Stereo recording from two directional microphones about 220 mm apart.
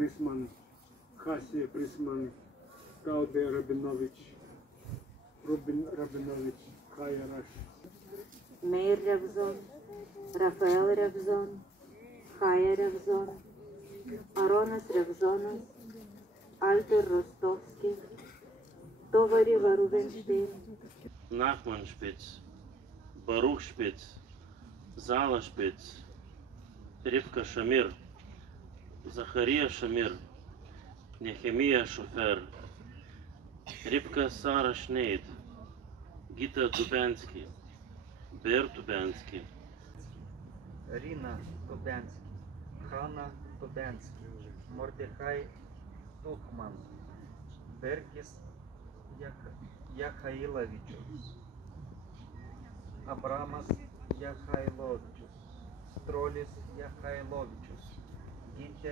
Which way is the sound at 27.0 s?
30° right (ahead or behind).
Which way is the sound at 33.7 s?
40° right (ahead or behind).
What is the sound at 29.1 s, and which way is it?
Speech, 35° right (ahead or behind).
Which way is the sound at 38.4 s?
35° right (ahead or behind).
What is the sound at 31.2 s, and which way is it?
Speech, 35° right (ahead or behind).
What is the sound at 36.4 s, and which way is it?
Speech, 40° right (ahead or behind).